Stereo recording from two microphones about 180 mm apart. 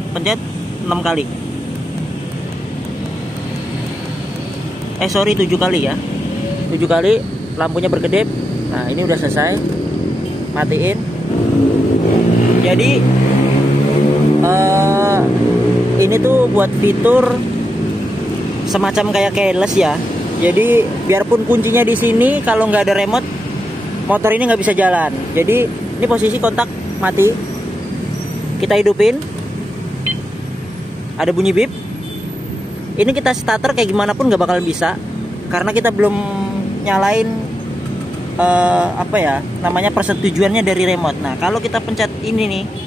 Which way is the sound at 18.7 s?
Centre (ahead or behind).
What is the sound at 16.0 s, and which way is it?
Speech, 15° right (ahead or behind).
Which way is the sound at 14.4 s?
15° right (ahead or behind).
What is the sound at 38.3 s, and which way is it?
Speech, 5° right (ahead or behind).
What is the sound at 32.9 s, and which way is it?
Speech, 5° right (ahead or behind).